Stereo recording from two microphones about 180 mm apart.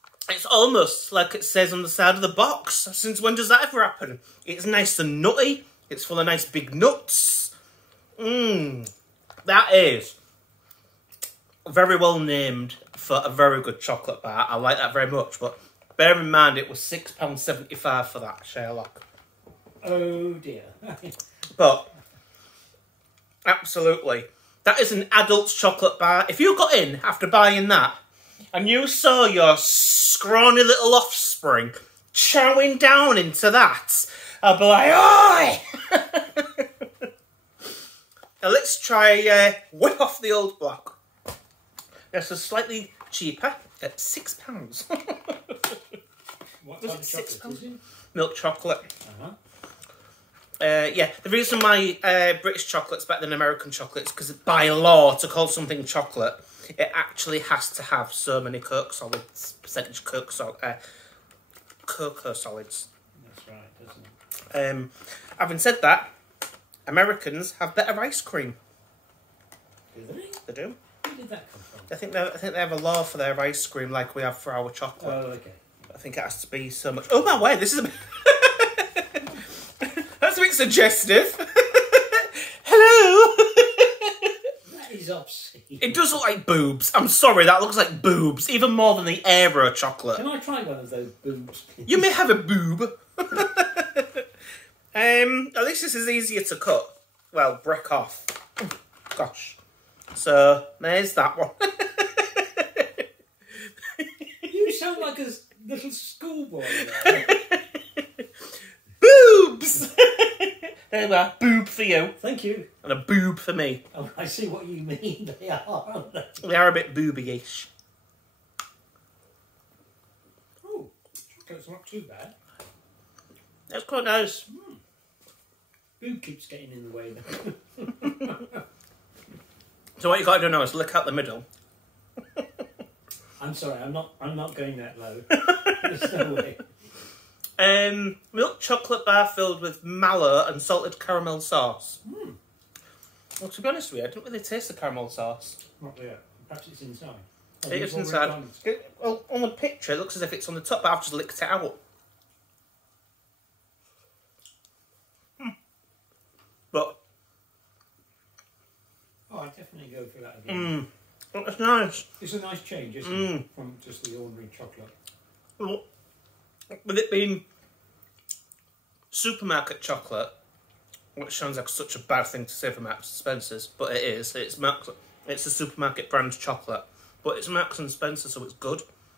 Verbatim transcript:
It's almost like it says on the side of the box. Since when does that ever happen? It's nice and nutty. It's full of nice big nuts. Mmm. That is very well named for a very good chocolate bar. I like that very much. But bear in mind, it was six pounds seventy-five for that, Sherlock. Oh, dear. But, absolutely. That is an adult's chocolate bar. If you got in after buying that, and you saw your scrawny little offspring chowing down into that, I'd be like, oi! Now let's try uh, whip off the old block. This is slightly cheaper at six pounds. What type of chocolate is it? Milk chocolate. Uh-huh. Uh, yeah, the reason why uh, British chocolate's better than American chocolate is because by law, to call something chocolate, it actually has to have so many cocoa solids, percentage cocoa, sol uh, cocoa solids. That's right, doesn't it? Um, having said that, Americans have better ice cream. Do they? They do. Where did that come from? I think they, I think they have a law for their ice cream like we have for our chocolate. Oh, okay. I think it has to be so much. Oh my way, this is a bit... That's a bit suggestive. Hello. That is obscene. It does look like boobs. I'm sorry, that looks like boobs. Even more than the Aero chocolate. Can I try one of those boobs, please? You may have a boob. um, at least this is easier to cut. Well, break off. Gosh. So, there's that one. You sound like a little schoolboy there. Boobs! There we are. Boob for you. Thank you. And a boob for me. Oh, I see what you mean. They are, aren't they? They are a bit booby-ish. Oh, chocolate's not too bad. That's quite nice. Mm. Boob keeps getting in the way, though. So what you got to do now is lick out the middle. I'm sorry, I'm not. I'm not going that low. There's no way. Um, milk chocolate bar filled with mallow and salted caramel sauce. Mm. Well, to be honest with you, I didn't really taste the caramel sauce. Not yet. Perhaps it's inside. Oh, it is inside. It, well, on the picture, it looks as if it's on the top, but I've just licked it out. Hmm. But. Oh, I'd definitely go for that again. Mm. That's nice. It's a nice change, isn't mm. it? From just the ordinary chocolate. Well, with it being supermarket chocolate, which sounds like such a bad thing to say for Marks and Spencer's, but it is. It's Marks, it's a supermarket brand chocolate, but it's Marks and Spencer, so it's good.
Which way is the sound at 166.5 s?
5° left (ahead or behind).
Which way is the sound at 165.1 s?
5° left (ahead or behind).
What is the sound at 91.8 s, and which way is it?
Speech, 5° left (ahead or behind).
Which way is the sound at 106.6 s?
Centre (ahead or behind).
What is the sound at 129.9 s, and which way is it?
Speech, 5° left (ahead or behind).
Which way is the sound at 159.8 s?
40° right (ahead or behind).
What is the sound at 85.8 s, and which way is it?
Speech, centre (ahead or behind).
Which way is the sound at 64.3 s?
5° left (ahead or behind).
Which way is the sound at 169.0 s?
5° left (ahead or behind).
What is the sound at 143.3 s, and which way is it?
Speech, centre (ahead or behind).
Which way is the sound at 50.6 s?
5° left (ahead or behind).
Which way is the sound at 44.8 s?
5° right (ahead or behind).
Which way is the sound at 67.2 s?
5° left (ahead or behind).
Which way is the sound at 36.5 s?
10° left (ahead or behind).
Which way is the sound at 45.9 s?
10° left (ahead or behind).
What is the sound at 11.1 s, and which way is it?
Speech, centre (ahead or behind).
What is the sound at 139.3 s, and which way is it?
Speech, 10° left (ahead or behind).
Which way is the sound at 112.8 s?
Centre (ahead or behind).